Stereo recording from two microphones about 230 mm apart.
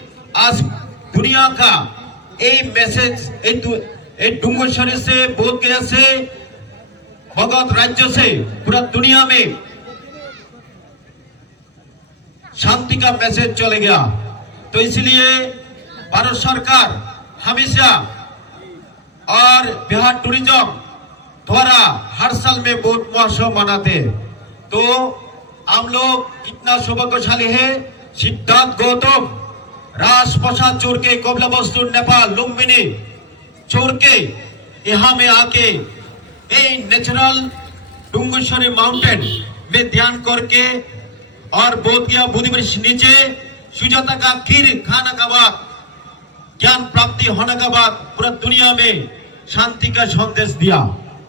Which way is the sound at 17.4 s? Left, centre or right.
Left.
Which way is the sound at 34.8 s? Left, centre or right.
Left.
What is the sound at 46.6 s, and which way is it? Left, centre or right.
A man's voice, left.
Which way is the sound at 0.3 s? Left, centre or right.
Left.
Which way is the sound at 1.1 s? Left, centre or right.
Left.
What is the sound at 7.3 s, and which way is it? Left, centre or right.
A man's voice, left.